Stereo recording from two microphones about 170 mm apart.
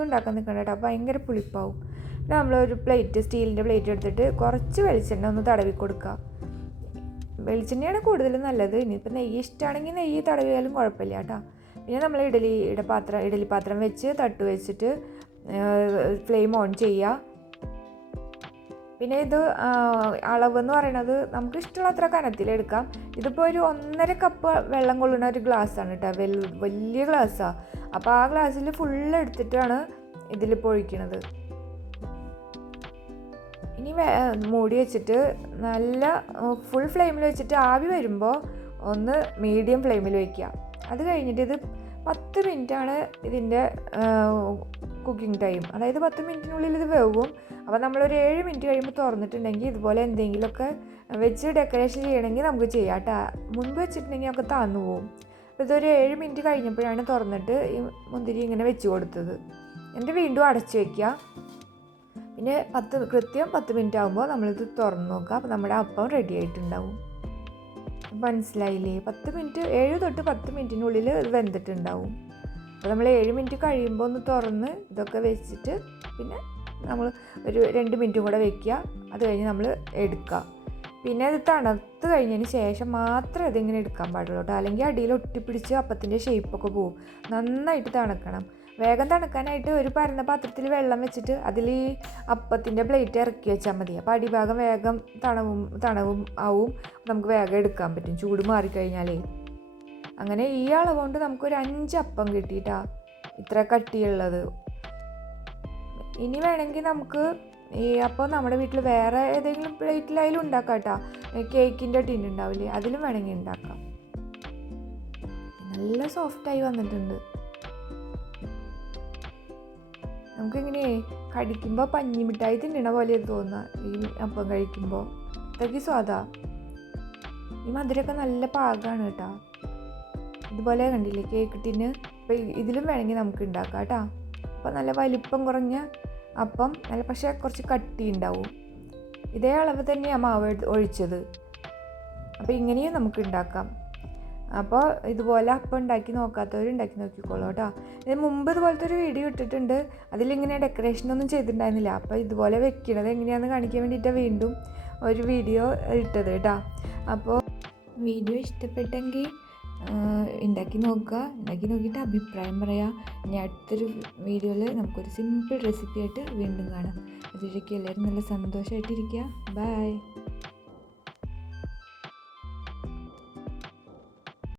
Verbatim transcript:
ഉണ്ടാക്കാൻ നിൽക്കണം കേട്ടോ, ഭയങ്കര പുളിപ്പാവും. പിന്നെ നമ്മളൊരു പ്ലേറ്റ് സ്റ്റീലിൻ്റെ പ്ലേറ്റ് എടുത്തിട്ട് കുറച്ച് വെളിച്ചെണ്ണ ഒന്ന് തടവി കൊടുക്കുക. വെളിച്ചെണ്ണയാണ് കൂടുതലും നല്ലത്. ഇനിയിപ്പോൾ നെയ്യ് ഇഷ്ടമാണെങ്കിൽ നെയ്യ് തടവിയാലും കുഴപ്പമില്ല കേട്ടോ. പിന്നെ നമ്മൾ ഇഡലിയുടെ പാത്രം ഇഡലി പാത്രം വെച്ച് തട്ട് വെച്ചിട്ട് ഫ്ലെയിം ഓൺ ചെയ്യുക. പിന്നെ ഇത് അളവെന്ന് പറയണത് നമുക്ക് ഇഷ്ടമുള്ളത്ര കനത്തിലെടുക്കാം. ഇതിപ്പോൾ ഒരു ഒന്നര കപ്പ് വെള്ളം കൊള്ളുന്ന ഒരു ഗ്ലാസ്സാണ് കേട്ടോ, വൽ വലിയ ഗ്ലാസ്സാണ്. അപ്പോൾ ആ ഗ്ലാസ്സിൽ ഫുള്ള് എടുത്തിട്ടാണ് ഇതിലിപ്പോൾ ഒഴിക്കണത്. ഇനി മൂടി വെച്ചിട്ട് നല്ല ഫുൾ ഫ്ലെയിമിൽ വെച്ചിട്ട് ആവി വരുമ്പോൾ ഒന്ന് മീഡിയം ഫ്ലെയിമിൽ വയ്ക്കുക. അത് കഴിഞ്ഞിട്ട് ഇത് പത്ത് മിനിറ്റാണ് ഇതിൻ്റെ കുക്കിംഗ് ടൈം. അതായത് പത്ത് മിനിറ്റിനുള്ളിൽ ഇത് വേവും. അപ്പോൾ നമ്മളൊരു ഏഴ് മിനിറ്റ് കഴിയുമ്പോൾ തുറന്നിട്ടുണ്ടെങ്കിൽ ഇതുപോലെ എന്തെങ്കിലുമൊക്കെ വെച്ച് ഡെക്കറേഷൻ ചെയ്യണമെങ്കിൽ നമുക്ക് ചെയ്യാം കേട്ടോ. മുൻപ് വെച്ചിട്ടുണ്ടെങ്കിൽ ഒക്കെ താന്നു പോകും. അപ്പോൾ ഇതൊരു ഏഴ് മിനിറ്റ് കഴിഞ്ഞപ്പോഴാണ് തുറന്നിട്ട് ഈ മുന്തിരി ഇങ്ങനെ വെച്ച് കൊടുത്തത്. എന്നിട്ട് വീണ്ടും അടച്ചു വയ്ക്കുക. പിന്നെ പത്ത് കൃത്യം പത്ത് മിനിറ്റ് ആകുമ്പോൾ നമ്മളിത് തുറന്ന് നോക്കുക. അപ്പോൾ നമ്മുടെ അപ്പം റെഡി ആയിട്ടുണ്ടാവും. മനസ്സിലായില്ലേ? പത്ത് മിനിറ്റ് ഏഴ് തൊട്ട് പത്ത് മിനിറ്റിനുള്ളിൽ ഇത് വെന്തിട്ടുണ്ടാവും. അപ്പോൾ നമ്മൾ ഏഴ് മിനിറ്റ് കഴിയുമ്പോൾ ഒന്ന് തുറന്ന് ഇതൊക്കെ വെച്ചിട്ട് പിന്നെ നമ്മൾ ഒരു രണ്ട് മിനിറ്റും കൂടെ വെക്കുക. അത് കഴിഞ്ഞ് നമ്മൾ എടുക്കുക. പിന്നെ അത് തണുത്ത് കഴിഞ്ഞതിന് ശേഷം മാത്രമേ അതിങ്ങനെ എടുക്കാൻ പാടുള്ളൂ കേട്ടോ, അല്ലെങ്കിൽ അടിയിൽ ഒട്ടിപ്പിടിച്ച് അപ്പത്തിൻ്റെ ഷേപ്പൊക്കെ പോവും. നന്നായിട്ട് തണുക്കണം. വേഗം തണുക്കാനായിട്ട് ഒരു പരന്ന പാത്രത്തിൽ വെള്ളം വെച്ചിട്ട് അതിൽ ഈ അപ്പത്തിൻ്റെ പ്ലേറ്റ് ഇറക്കി വെച്ചാൽ മതി. അപ്പോൾ അടിഭാഗം വേഗം തണവും തണവും ആവും, നമുക്ക് വേഗം എടുക്കാൻ പറ്റും ചൂട് മാറിക്കഴിഞ്ഞാലേ. അങ്ങനെ ഈ അളവ് കൊണ്ട് നമുക്കൊരു അഞ്ച് അപ്പം കിട്ടിയിട്ടാ, ഇത്ര കട്ടിയുള്ളത്. ഇനി വേണമെങ്കിൽ നമുക്ക് ഈ അപ്പം നമ്മുടെ വീട്ടിൽ വേറെ ഏതെങ്കിലും പ്ലേറ്റിലായാലും ഉണ്ടാക്കാം കേട്ടോ. കേക്കിൻ്റെ ടിൻ ഉണ്ടാവില്ലേ, അതിലും വേണമെങ്കിൽ ഉണ്ടാക്കാം. നല്ല സോഫ്റ്റായി വന്നിട്ടുണ്ട്. നമുക്കിങ്ങനെ കടിക്കുമ്പോൾ പഞ്ഞി മിഠായി തിന്നണ പോലെ തോന്നുക ഈ അപ്പം കഴിക്കുമ്പോൾ. അത്രയ്ക്ക് സ്വാദാ. ഈ മധുരമൊക്കെ നല്ല പാകമാണ് കേട്ടോ. ഇതുപോലെ കണ്ടില്ലേ കേക്ക് ടിന്. അപ്പോൾ ഇതിലും വേണമെങ്കിൽ നമുക്ക് ഉണ്ടാക്കാം കേട്ടോ. അപ്പോൾ നല്ല വലിപ്പം കുറഞ്ഞ അപ്പം, നല്ല പക്ഷേ കുറച്ച് കട്ടി ഉണ്ടാവും. ഇതേ അളവ് തന്നെയാണ് മാവ് ഒഴിച്ചത്. അപ്പോൾ ഇങ്ങനെയും നമുക്ക് ഉണ്ടാക്കാം. അപ്പോൾ ഇതുപോലെ അപ്പം ഉണ്ടാക്കി നോക്കാത്തവർ ഉണ്ടാക്കി നോക്കിക്കോളൂ കേട്ടോ. ഇതിന് മുമ്പ് ഇതുപോലത്തെ ഒരു വീഡിയോ ഇട്ടിട്ടുണ്ട്. അതിലിങ്ങനെ ഡെക്കറേഷനൊന്നും ചെയ്തിട്ടുണ്ടായിരുന്നില്ല. അപ്പോൾ ഇതുപോലെ വെക്കണത് എങ്ങനെയാണെന്ന് കാണിക്കാൻ വേണ്ടിയിട്ടാണ് വീണ്ടും ഒരു വീഡിയോ ഇട്ടത് കേട്ടോ. അപ്പോൾ വീഡിയോ ഇഷ്ടപ്പെട്ടെങ്കിൽ ഉണ്ടാക്കി നോക്കുക. ഉണ്ടാക്കി നോക്കിയിട്ട് അഭിപ്രായം പറയാം. ഇനി അടുത്തൊരു വീഡിയോയിൽ നമുക്കൊരു സിമ്പിൾ റെസിപ്പി ആയിട്ട് വീണ്ടും കാണാം. അതിലേക്ക് എല്ലാവരും നല്ല സന്തോഷമായിട്ടിരിക്കുക. ബൈ.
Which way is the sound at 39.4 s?
20° right (ahead or behind).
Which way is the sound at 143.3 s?
15° right (ahead or behind).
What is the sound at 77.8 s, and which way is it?
A woman's voice, 10° right (ahead or behind).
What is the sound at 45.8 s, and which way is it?
A woman's voice, 15° right (ahead or behind).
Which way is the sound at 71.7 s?
Centre (ahead or behind).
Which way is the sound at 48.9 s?
15° right (ahead or behind).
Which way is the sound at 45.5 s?
Centre (ahead or behind).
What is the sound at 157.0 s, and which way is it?
Music, 20° right (ahead or behind).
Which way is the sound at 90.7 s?
15° right (ahead or behind).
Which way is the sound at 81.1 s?
15° right (ahead or behind).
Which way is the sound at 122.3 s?
Centre (ahead or behind).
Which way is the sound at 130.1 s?
Centre (ahead or behind).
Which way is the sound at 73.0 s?
10° right (ahead or behind).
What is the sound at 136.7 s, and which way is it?
A woman's voice, centre (ahead or behind).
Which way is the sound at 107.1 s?
Centre (ahead or behind).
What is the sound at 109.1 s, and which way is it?
Music, 20° right (ahead or behind).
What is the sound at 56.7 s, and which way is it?
Speech, centre (ahead or behind).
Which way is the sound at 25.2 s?
15° right (ahead or behind).